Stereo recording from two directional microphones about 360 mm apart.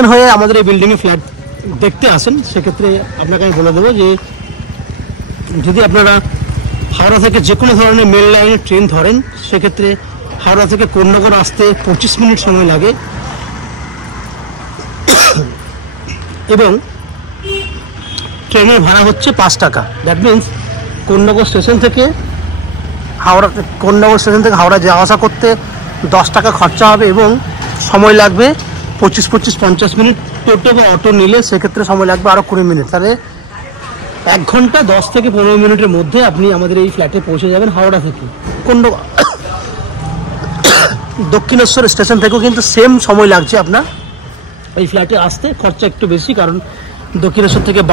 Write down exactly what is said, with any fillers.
হয়ে আমাদের এই বিল্ডিংয়ে ফ্ল্যাট দেখতে আসেন সেক্ষেত্রে আপনাকে আমি বলে দেবো যে যদি আপনারা হাওড়া থেকে যে কোনো ধরনের মেল লাইনের ট্রেন ধরেন সেক্ষেত্রে হাওড়া থেকে কোন্নগর আসতে পঁচিশ মিনিট সময় লাগে এবং ট্রেনের ভাড়া হচ্ছে পাঁচ টাকা। দ্যাট মিনস কোন্নগর স্টেশন থেকে হাওড়া কোন্নগর স্টেশন থেকে হাওড়া যাওয়া আসা করতে দশ টাকা খরচা হবে এবং সময় লাগবে পঁচিশ পঁচিশ পঞ্চাশ মিনিট। টোটো বা অটো নিলে সেক্ষেত্রে সময় লাগবে আরও কুড়ি মিনিট। তাহলে এক ঘন্টা দশ থেকে পনেরো মিনিটের মধ্যে আপনি আমাদের এই ফ্ল্যাটে পৌঁছে যাবেন হাওড়া থেকে। কোন্নগর দক্ষিণেশ্বর স্টেশন থেকেও কিন্তু সেম সময় লাগছে আপনার এই ফ্ল্যাটে আসতে, খরচা একটু বেশি কারণ দক্ষিণেশ্বর থেকে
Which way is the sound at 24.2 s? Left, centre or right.
Centre.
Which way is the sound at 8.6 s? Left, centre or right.
Centre.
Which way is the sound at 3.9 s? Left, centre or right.
Centre.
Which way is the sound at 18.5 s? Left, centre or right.
Centre.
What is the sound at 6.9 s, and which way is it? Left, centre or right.
Speech, centre.